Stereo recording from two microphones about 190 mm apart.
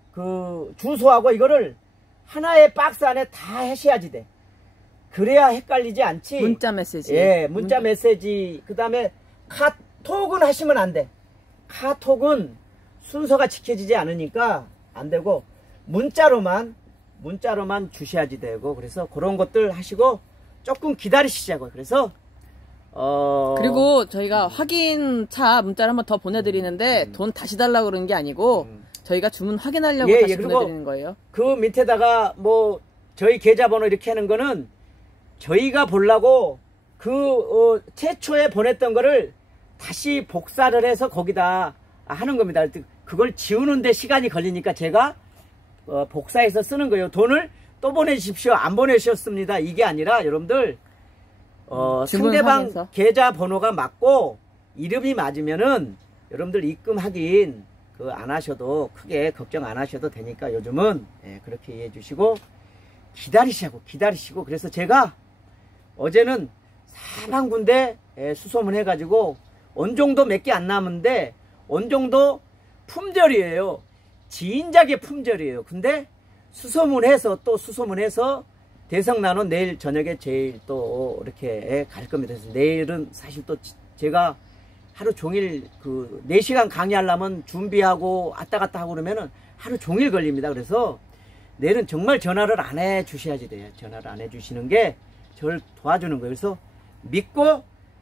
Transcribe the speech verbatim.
그 주소하고 이거를 하나의 박스 안에 다 하셔야지 돼. 그래야 헷갈리지 않지. 문자 메시지. 예, 문자 문... 메시지. 그 다음에 카톡은 하시면 안 돼. 카톡은 순서가 지켜지지 않으니까 안 되고 문자로만 문자로만 주셔야지 되고, 그래서 그런 것들 하시고 조금 기다리시자고요. 그래서 어 그리고 저희가 확인차 문자를 한번 더 보내드리는데 음. 돈 다시 달라고 그러는 게 아니고 음. 저희가 주문 확인하려고 예, 다시 예, 보내드리는 거예요. 그 밑에다가 뭐 저희 계좌번호 이렇게 하는 거는 저희가 보려고 그 어, 최초에 보냈던 거를 다시 복사를 해서 거기다 하는 겁니다. 그걸 지우는데 시간이 걸리니까 제가 어, 복사해서 쓰는 거예요. 돈을 또 보내주십시오. 안 보내주셨습니다. 이게 아니라 여러분들 어, 상대방 하면서. 계좌 번호가 맞고 이름이 맞으면은 여러분들 입금 확인 그 안 하셔도 크게 걱정 안 하셔도 되니까 요즘은 예, 그렇게 이해해 주시고 기다리시고 기다리시고 그래서 제가 어제는 사방 군데 예, 수소문 해가지고 원종도 몇 개 안 남은데 원종도 품절이에요. 진작에 품절이에요. 근데 수소문해서 또 수소문해서 대성나는 내일 저녁에 제일 또 이렇게 갈 겁니다. 그래서 내일은 사실 또 제가 하루 종일 그 네 시간 강의하려면 준비하고 왔다 갔다 하고 그러면은 하루 종일 걸립니다. 그래서 내일은 정말 전화를 안 해 주셔야지 돼요. 전화를 안 해 주시는 게 저를 도와주는 거예요. 그래서 믿고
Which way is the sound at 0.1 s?
Centre (ahead or behind).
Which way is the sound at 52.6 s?
15° left (ahead or behind).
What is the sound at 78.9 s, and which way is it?
Speech, centre (ahead or behind).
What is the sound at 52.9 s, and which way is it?
Speech, centre (ahead or behind).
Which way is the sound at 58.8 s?
Centre (ahead or behind).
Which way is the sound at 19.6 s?
Centre (ahead or behind).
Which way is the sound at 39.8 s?
Centre (ahead or behind).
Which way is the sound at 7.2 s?
10° right (ahead or behind).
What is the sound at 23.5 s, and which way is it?
Speech, 20° left (ahead or behind).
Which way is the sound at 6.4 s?
15° left (ahead or behind).